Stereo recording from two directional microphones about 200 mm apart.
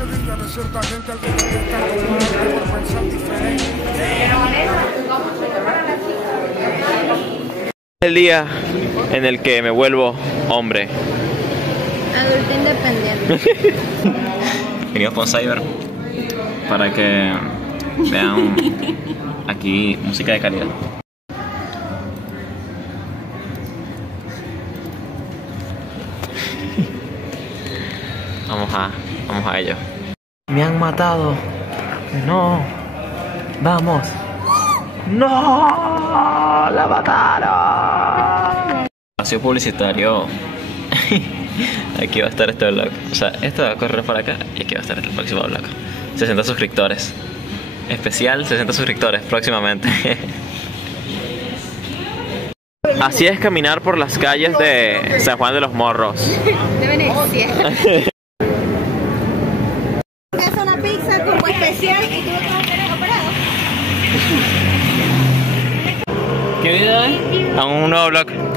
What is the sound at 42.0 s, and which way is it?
Speech, 5° left (ahead or behind).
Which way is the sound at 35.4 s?
10° right (ahead or behind).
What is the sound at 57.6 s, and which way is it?
Speech, 35° right (ahead or behind).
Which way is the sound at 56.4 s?
50° right (ahead or behind).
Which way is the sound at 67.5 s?
20° right (ahead or behind).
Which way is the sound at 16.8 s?
10° left (ahead or behind).